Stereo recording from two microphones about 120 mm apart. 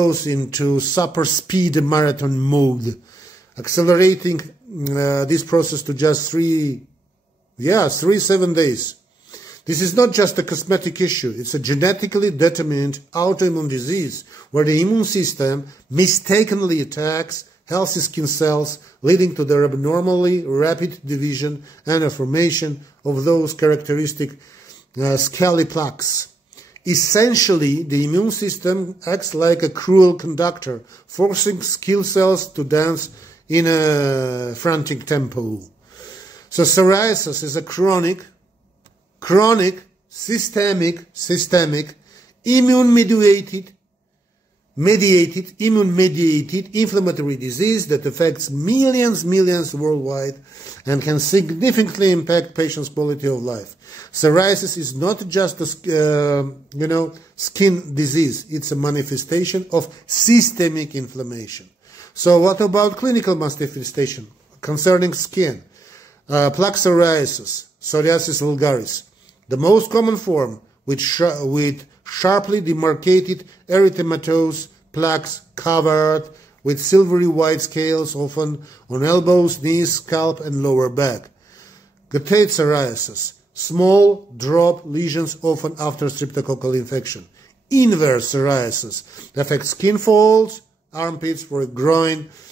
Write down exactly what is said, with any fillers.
goes into super speed marathon mode, accelerating uh, this process to just three, yeah, three, seven days. This is not just a cosmetic issue. It's a genetically determined autoimmune disease where the immune system mistakenly attacks healthy skin cells, leading to their abnormally rapid division and a formation of those characteristic uh, scaly plaques. Essentially, the immune system acts like a cruel conductor, forcing skin cells to dance in a frantic tempo. So psoriasis is a chronic, chronic, systemic, systemic, immune-mediated, mediated, immune-mediated inflammatory disease that affects millions, millions worldwide and can significantly impact patients' quality of life. Psoriasis is not just a, uh, you know, skin disease. It's a manifestation of systemic inflammation. So what about clinical manifestation concerning skin? Uh, plaque psoriasis, psoriasis vulgaris. The most common form with, sh with sharply demarcated erythematous plaques covered with silvery white scales, often on elbows, knees, scalp, and lower back. Guttate psoriasis, small drop lesions, often after streptococcal infection. Inverse psoriasis affects skin folds, armpits, for groin,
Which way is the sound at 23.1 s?
30° left (ahead or behind).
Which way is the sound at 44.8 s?
30° left (ahead or behind).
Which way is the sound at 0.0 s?
30° left (ahead or behind).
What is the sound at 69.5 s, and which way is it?
A man's voice, 30° left (ahead or behind).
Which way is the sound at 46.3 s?
30° left (ahead or behind).